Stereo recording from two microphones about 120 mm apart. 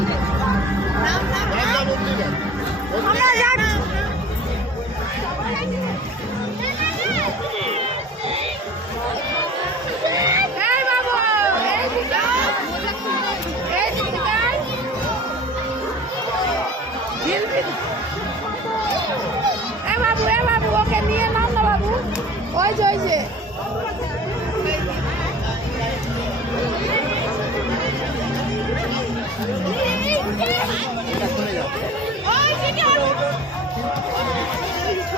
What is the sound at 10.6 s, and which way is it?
Chatter, 15° right (ahead or behind).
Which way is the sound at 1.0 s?
5° right (ahead or behind).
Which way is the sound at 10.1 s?
30° right (ahead or behind).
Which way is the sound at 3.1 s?
25° right (ahead or behind).